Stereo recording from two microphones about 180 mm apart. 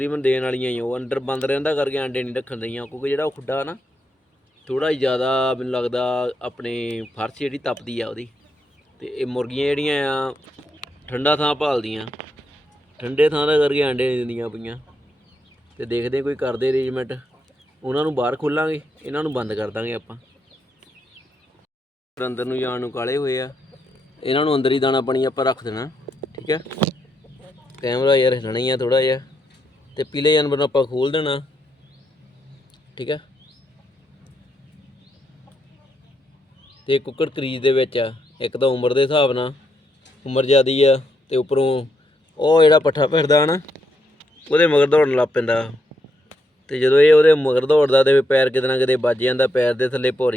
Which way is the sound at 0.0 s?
5° left (ahead or behind).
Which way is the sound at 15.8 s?
10° right (ahead or behind).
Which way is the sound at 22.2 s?
10° left (ahead or behind).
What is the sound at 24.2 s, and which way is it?
Speech, 30° left (ahead or behind).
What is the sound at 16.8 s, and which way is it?
Speech, 10° right (ahead or behind).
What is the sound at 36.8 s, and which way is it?
Speech, 30° left (ahead or behind).